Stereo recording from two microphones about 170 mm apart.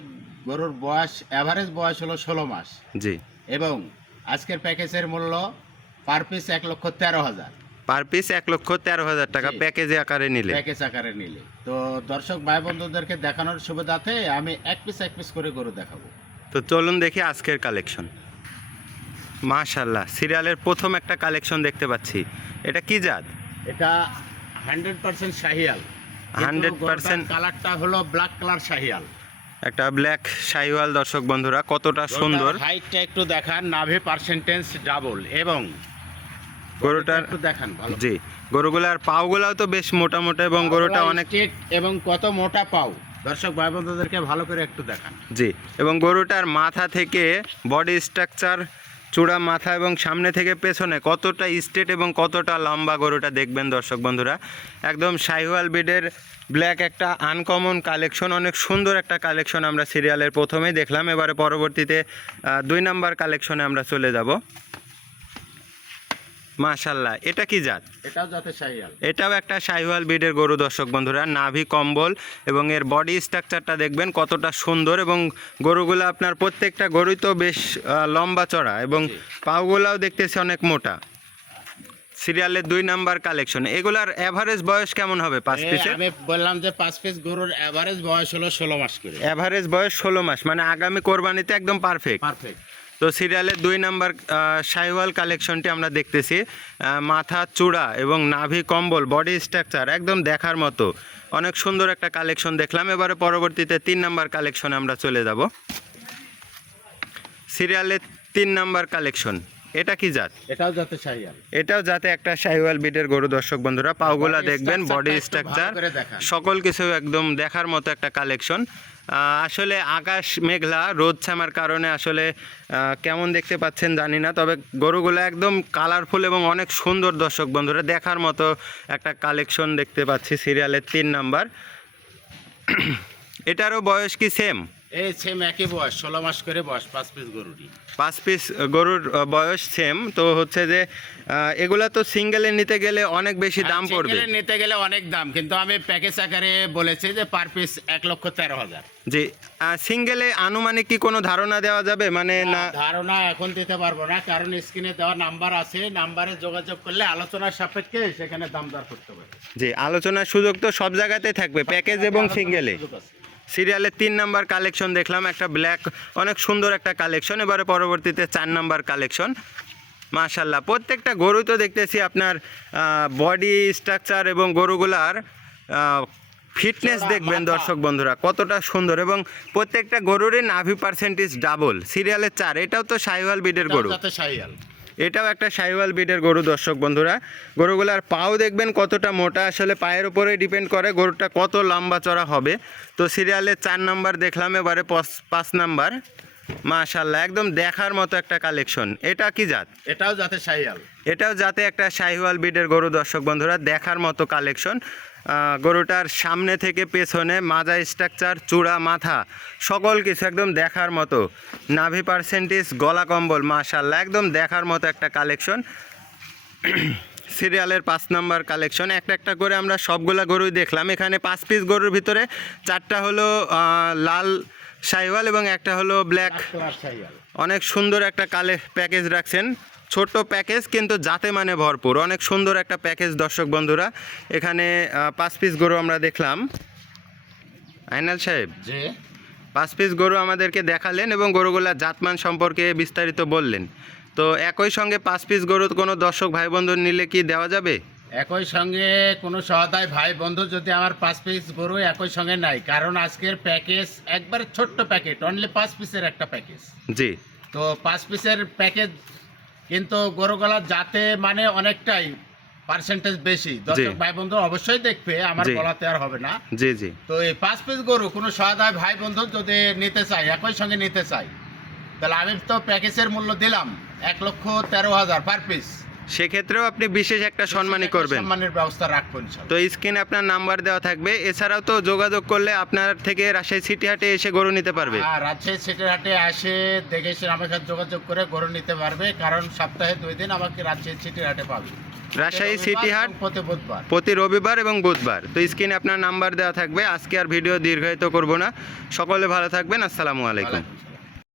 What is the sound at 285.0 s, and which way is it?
Speech, 35° right (ahead or behind).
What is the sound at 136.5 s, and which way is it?
A man's voice, 10° right (ahead or behind).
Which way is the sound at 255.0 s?
30° right (ahead or behind).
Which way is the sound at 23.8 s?
50° left (ahead or behind).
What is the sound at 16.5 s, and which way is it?
Speech, centre (ahead or behind).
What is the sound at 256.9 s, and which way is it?
Speech, centre (ahead or behind).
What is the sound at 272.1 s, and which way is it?
A man's voice, 35° right (ahead or behind).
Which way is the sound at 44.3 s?
20° right (ahead or behind).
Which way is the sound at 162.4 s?
5° left (ahead or behind).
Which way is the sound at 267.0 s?
35° right (ahead or behind).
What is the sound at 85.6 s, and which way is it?
A man's voice, 50° right (ahead or behind).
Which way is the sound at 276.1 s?
5° right (ahead or behind).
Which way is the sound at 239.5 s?
Centre (ahead or behind).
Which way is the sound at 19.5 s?
Centre (ahead or behind).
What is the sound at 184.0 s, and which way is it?
A man's voice, 25° right (ahead or behind).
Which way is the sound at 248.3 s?
35° right (ahead or behind).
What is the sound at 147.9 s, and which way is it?
Speech, 5° right (ahead or behind).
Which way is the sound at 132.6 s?
Centre (ahead or behind).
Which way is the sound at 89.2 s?
5° right (ahead or behind).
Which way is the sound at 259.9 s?
30° right (ahead or behind).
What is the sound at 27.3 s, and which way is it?
A man's voice, 30° left (ahead or behind).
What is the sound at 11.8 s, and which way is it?
Speech, 20° right (ahead or behind).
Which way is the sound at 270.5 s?
35° right (ahead or behind).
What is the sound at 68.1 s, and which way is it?
Speech, 55° left (ahead or behind).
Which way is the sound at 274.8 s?
25° right (ahead or behind).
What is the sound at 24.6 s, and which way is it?
Speech, 40° left (ahead or behind).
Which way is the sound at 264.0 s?
30° right (ahead or behind).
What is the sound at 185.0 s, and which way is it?
Speech, 5° right (ahead or behind).